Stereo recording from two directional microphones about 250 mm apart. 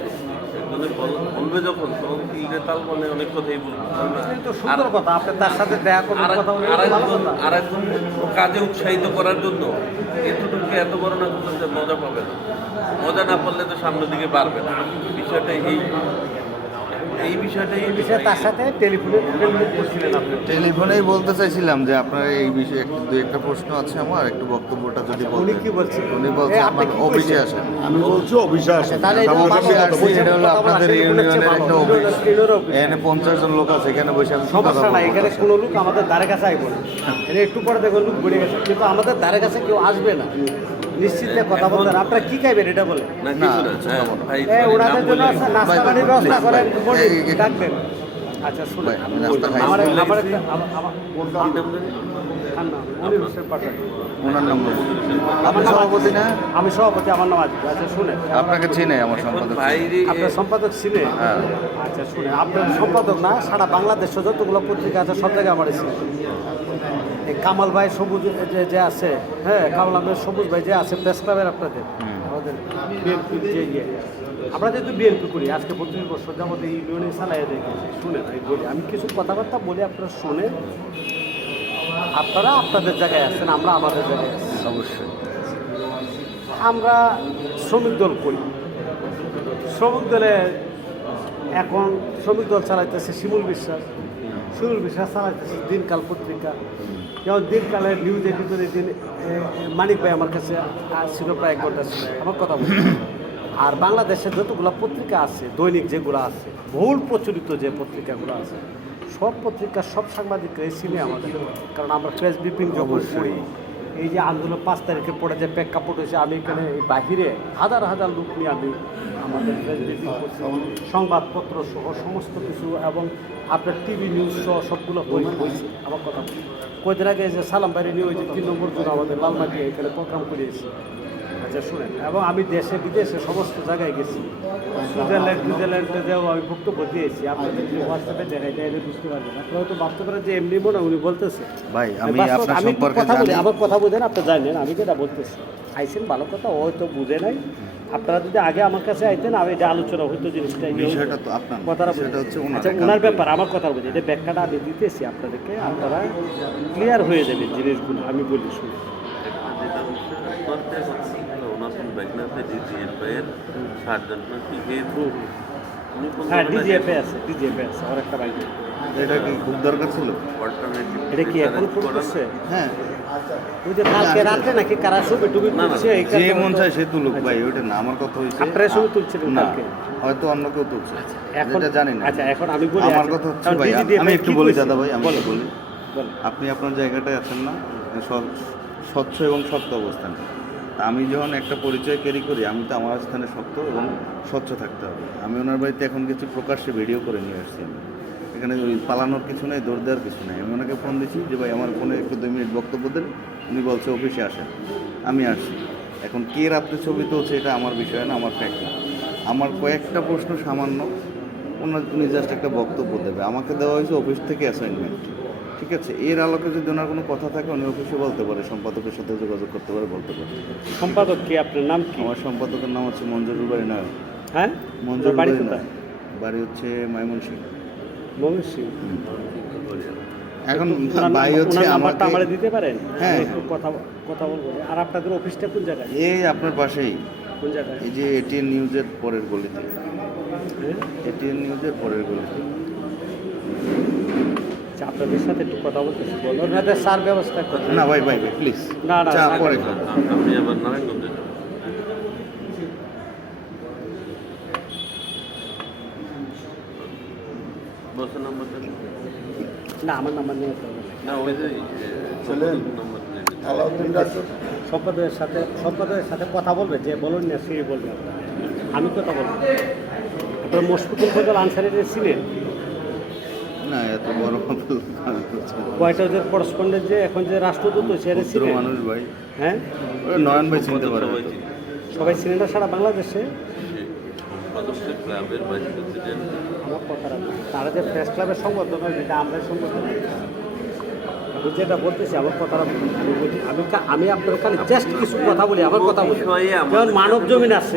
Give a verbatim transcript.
মানে বলবে যখন তখন তিলে তাল মানে অনেক কথাই বলবো, সুন্দর কথা। আপনি তার সাথে দেখা করবেন, আর একজন কাজে উৎসাহিত করার জন্য এতটুকু এত বড় না করতে মজা পাবে না। মজা না পারলে তো সামনের দিকে পারবে না। বিষয়টা এই এই বিষয়টাই বিষয়ে তার সাথে টেলিফোনে বলছিলেন আপনি। টেলিফোনেই বলতে চাইছিলাম যে আপনার এই বিষয়ে দু একটা প্রশ্ন আছে আমার, একটু বক্তব্যটা যদি বলেন। উনি কি বলছেন? উনি বলছেন আপনার অফিসে আসেন। আমি বলছি অফিসে আসেন। তাহলে এটা হলো আপনাদের ইউনিয়নের একটা অফিস, এখানে পঞ্চাশ জন লোক আছে, এখানে বসে আমি সমস্যা নাই। এখানে কোনো লোক আমাদের দ্বারে কাছে আইব না, এখানে একটু পরে দেখো লোক বেড়ে গেছে, কিন্তু আমাদের দ্বারে কাছে কেউ আসবে না। নিশ্চিত কথা বলতেন। আপনারা কি খাইবেন এটা বলে? ওনাদের জন্য নাস্তা পানির ব্যবস্থা করেন, ডাকবেন। আচ্ছা শুনে আমি সভাপতি, আমার নাম আজকে। আচ্ছা শুনে আপনাকে চিনে আমার সম্পাদক, আপনার সম্পাদক চিনে? আচ্ছা শুনে আপনার সম্পাদক না, সারা বাংলাদেশে যতগুলো পত্রিকা আছে সব জায়গায় আমার চিনে। এই কামাল ভাই সবুজ যে যে আছে, হ্যাঁ কামাল আহমেদ সবুজ ভাই যে আছে প্রেস ক্লাবের, আপনাদের আমাদের বিএনপি যে ইয়ে, আমরা যেহেতু বিএনপি করি আজকে বত্রিশ বছর যাবত এই ইউনিয়নে চালাই দেখেছি। শুনেন আমি বলি, আমি কিছু কথাবার্তা বলি, আপনারা শুনে আপনারা আপনাদের জায়গায় আসছেন, আমরা আমাদের জায়গায় আসছি। অবশ্যই আমরা শ্রমিক দল করি। শ্রমিক দলে এখন শ্রমিক দল চালাইতেছে শিমুল বিশ্বাস, শিমুল বিশ্বাস চালাইতেছে দিনকাল পত্রিকা। যেমন দিনকালের নিউজ এডিটরের দিন মানিক ভাই আমার কাছে ছিল প্রায় এক ঘন্টা ছিল আমার কথা বলি। আর বাংলাদেশের যতগুলো পত্রিকা আছে দৈনিক যেগুলো আছে, বহুল প্রচলিত যে পত্রিকাগুলো আছে, সব পত্রিকার সব সাংবাদিকরাই চিনে আমাদের। কারণ আমরা প্রেস ব্রিফিং যখন করি, এই যে আন্দোলন পাঁচ তারিখে পড়ে যে প্রেক্ষাপট হয়েছে, আমি এখানে এই বাহিরে হাজার হাজার লোক নিয়ে আমি আমাদের প্রেস ব্রিফিং করছি, সংবাদপত্র সহ সমস্ত কিছু, এবং আপনার টিভি নিউজ সহ সবগুলো বই হয়েছে আমার কথা। কয়েকদিন আগে যে সালাম বাইরে নিয়ে ওই যে তিন নম্বর জন্য আমাদের লালমাটি এখানে প্রোগ্রাম করিয়েছি। আচ্ছা শুনেন, এবং আমি দেশে বিদেশে সমস্ত জায়গায় গেছি, সুইজারল্যান্ড সুইজারল্যান্ডে যেও আমি বক্তব্য দিয়েছি। আপনাদের যদি হোয়াটসঅ্যাপে দেখাই দেয় বুঝতে পারবেন, আপনারা হয়তো ভাবতে পারেন যে এমনি মনে উনি বলতেছে। ভাই আমি আমি কথা বলি, আমার কথা বুঝেন, আপনি জানেন আমি যেটা বলতেছি। আইসেন ভালো কথা, ও হয়তো বুঝে নাই। আপনারা যদি আগে আমার কাছে আইতেন, আমি এটা আলোচনা হইতো জিনিসটা, কথাটা হচ্ছে ওনার ব্যাপার, আমার কথা বুঝি। এটা ব্যাখ্যাটা আমি দিতেছি আপনাদেরকে, আপনারা ক্লিয়ার হয়ে যাবেন জিনিসগুলো। আমি বলি শুনি, হ্যাঁ ডিজিএফে আছে, ডিজিএফে আছে আর একটা বাইক। এটা কি খুব দরকার ছিল? এটা কি এখন করছে? হ্যাঁ ওই যে কালকে রাতে নাকি কারা ছবি টুবি তুলছে, যে মন চায় সে তুলুক ভাই, ওইটা না আমার কথা হইছে। আপনারা ছবি তুলছিলেন কালকে, হয়তো অন্য কেউ তুলছে, এখন এটা জানি না। আচ্ছা এখন আমি বলি, আমার কথা হচ্ছে ভাই, আমি একটু বলি দাদা ভাই, আমি বলি, আপনি আপনার জায়গাটায় আছেন না, স্বচ্ছ এবং শক্ত অবস্থান। আমি যখন একটা পরিচয় ক্যারি করি, আমি তো আমার স্থানে শক্ত এবং স্বচ্ছ থাকতে হবে। আমি ওনার বাড়িতে এখন কিছু প্রকাশ্যে ভিডিও করে নিয়ে আসছি। আমি এখানে ওই পালানোর কিছু নেই, দৌড় দেওয়ার কিছু নেই। আমি ওনাকে ফোন দিচ্ছি যে ভাই আমার ফোনে একটু দুই মিনিট বক্তব্য দেন। উনি বলছে অফিসে আসেন, আমি আসছি। এখন কে রাত্রে ছবি তুলছে এটা আমার বিষয় না, আমার ফ্যাক্ট না। আমার কয়েকটা প্রশ্ন সামান্য, ওনার উনি জাস্ট একটা বক্তব্য দেবে। আমাকে দেওয়া হয়েছে অফিস থেকে অ্যাসাইনমেন্ট, ঠিক আছে। এর আলোকে যদি ওনার কোনো কথা থাকে উনি অফিসে বলতে পারে, সম্পাদকের সাথে যোগাযোগ করতে পারে, বলতে পারে। সম্পাদক কি? আপনার নাম কি? আমার সম্পাদকের নাম হচ্ছে মঞ্জুরুল বাড়ি নায়ক। হ্যাঁ মঞ্জুর বাড়ি কোথায়? বাড়ি হচ্ছে ময়মনসিংহ। ময়মনসিংহ। এখন ভাই হচ্ছে আমারটা আমারে দিতে পারেন? হ্যাঁ একটু কথা কথা বলবো। আর আপনাদের অফিসটা কোন জায়গায়? এই আপনার পাশেই। কোন জায়গায়? এই যে এটিএন নিউজের পরের গলিতে। এটিএন নিউজের পরের গলিতে। আপনাদের সাথে একটু কথা বলতেছি, বলো না স্যার ব্যবস্থা করতে। না ভাই ভাই ভাই প্লিজ, না না চা পরে খাবো। আপনি আবার নারায়ণগঞ্জে বস নাম্বার না, আমার নাম্বার নেই না, ওই যে চলেন আলাউদ্দিন ডাক্তার সম্পাদকের সাথে সম্পাদকের সাথে কথা বলবে, যে বলুন না সেই বলবে, আমি কথা বলবো। আপনার মুশফিকুল ফজল আনসারীর ছিলেন না, এত বড় কয়টা যে করসপন্ডেন্ট যে এখন যে রাষ্ট্রদূত সেরে ছিল মানুষ ভাই। হ্যাঁ নয়ন ভাই চিনতে পারে, সবাই চিনে না সারা বাংলাদেশে। ক্লাবের ভাইস প্রেসিডেন্ট আমার কথা রাখবে, তারা যে প্রেস ক্লাবের সংগঠন, যেটা আমরা সংগঠন, আমি যেটা বলতেছি আমার কথাটা আমি আমি আপনার খালি জাস্ট কিছু কথা বলি, আমার কথা বলি। কারণ মানব জমিন আছে।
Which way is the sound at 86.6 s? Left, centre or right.
Centre.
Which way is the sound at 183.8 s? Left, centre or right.
Centre.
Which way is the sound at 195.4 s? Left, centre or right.
Centre.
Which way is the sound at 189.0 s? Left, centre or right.
Centre.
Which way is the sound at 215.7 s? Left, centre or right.
Centre.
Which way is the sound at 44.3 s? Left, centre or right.
Centre.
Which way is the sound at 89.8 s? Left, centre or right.
Centre.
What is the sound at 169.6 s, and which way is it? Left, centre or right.
A man's voice, centre.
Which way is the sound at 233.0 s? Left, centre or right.
Centre.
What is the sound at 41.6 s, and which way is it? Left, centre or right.
A man's voice, centre.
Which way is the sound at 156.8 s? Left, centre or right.
Centre.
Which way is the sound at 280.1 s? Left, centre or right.
Centre.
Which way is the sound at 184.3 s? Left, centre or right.
Centre.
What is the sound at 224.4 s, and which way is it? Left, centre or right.
A man's voice, centre.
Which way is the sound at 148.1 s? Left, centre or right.
Centre.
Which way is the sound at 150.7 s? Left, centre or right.
Centre.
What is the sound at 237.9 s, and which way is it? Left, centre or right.
Speech, centre.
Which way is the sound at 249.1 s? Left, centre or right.
Centre.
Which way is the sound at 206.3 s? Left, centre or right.
Centre.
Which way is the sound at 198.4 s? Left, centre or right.
Centre.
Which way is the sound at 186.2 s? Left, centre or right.
Centre.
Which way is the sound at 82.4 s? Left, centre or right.
Centre.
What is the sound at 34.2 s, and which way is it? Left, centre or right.
A man's voice, centre.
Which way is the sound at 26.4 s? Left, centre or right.
Centre.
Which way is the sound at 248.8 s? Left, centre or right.
Centre.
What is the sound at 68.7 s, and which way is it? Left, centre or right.
A man's voice, centre.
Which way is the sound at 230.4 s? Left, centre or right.
Centre.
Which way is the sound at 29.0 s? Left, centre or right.
Centre.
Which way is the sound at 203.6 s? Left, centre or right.
Centre.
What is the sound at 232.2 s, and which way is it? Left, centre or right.
A man's voice, centre.